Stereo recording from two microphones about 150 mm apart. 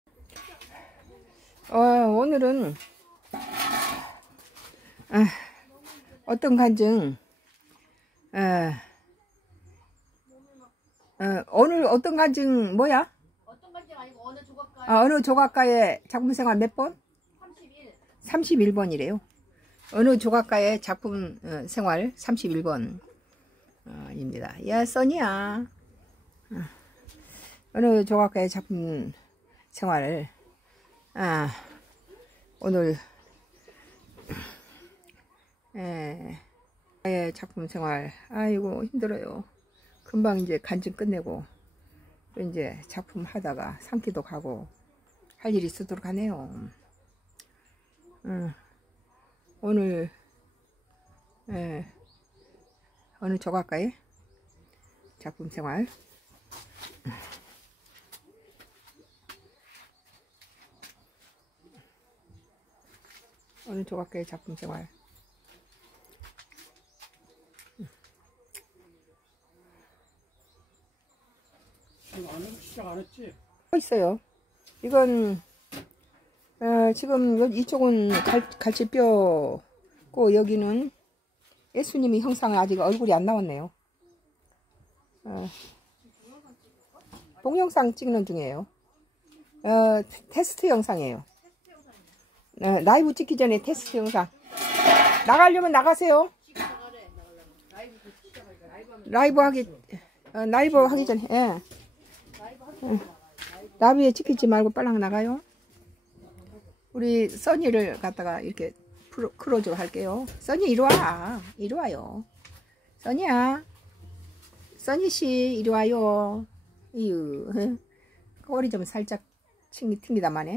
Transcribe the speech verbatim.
어, 오늘은 아, 어떤 간증 아, 어, 오늘 어떤 간증 뭐야? 어떤 간증 아니고 어느 조각가에 아, 어느 조각가의 작품생활 몇 번? 삼십일. 삼십일 번이래요. 어느 조각가의 작품 어, 생활 삼십일 번 어, 입니다. 야 써니야. 어, 어느 조각가의 작품 생활을 아, 오늘 에, 에, 작품 생활 아이고 힘들어요. 금방 이제 간증 끝내고 또 이제 작품 하다가 상기도 가고 할 일이 있도록 하네요. 음, 오늘 에, 어느 조각가의 작품 생활 어느 조각가의 작품 생활 시작 안 했지? 있어요. 이건 어, 지금 이쪽은 갈, 갈치뼈고 여기는 예수님의 형상은 아직 얼굴이 안 나왔네요. 어, 동영상 찍는 중이에요. 어, 테스트 영상이에요. 어, 라이브 찍기 전에 테스트 영상. 나가려면 나가세요. 라이브 하기 어, 라이브 하기 전에 예. 어, 라이브에 찍히지 말고 빨랑 나가요. 우리 써니를 갖다가 이렇게 프로, 크로즈 할게요. 써니 이리와. 이리와요. 써니야. 써니씨 이리와요. 이유 꼬리 좀 살짝 튕기, 튕기다만 해.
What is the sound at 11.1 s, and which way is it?
A woman's voice, 15° left (ahead or behind).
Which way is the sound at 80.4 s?
55° left (ahead or behind).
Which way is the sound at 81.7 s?
30° left (ahead or behind).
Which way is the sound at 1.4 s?
5° right (ahead or behind).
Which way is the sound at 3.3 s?
90° right.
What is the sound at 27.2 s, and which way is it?
Speech, 10° left (ahead or behind).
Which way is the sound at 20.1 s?
Centre (ahead or behind).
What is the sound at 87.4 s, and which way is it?
Speech, 20° left (ahead or behind).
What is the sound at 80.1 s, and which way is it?
Speech, 40° left (ahead or behind).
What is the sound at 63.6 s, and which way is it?
Speech, 5° left (ahead or behind).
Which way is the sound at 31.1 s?
Centre (ahead or behind).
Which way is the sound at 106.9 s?
Centre (ahead or behind).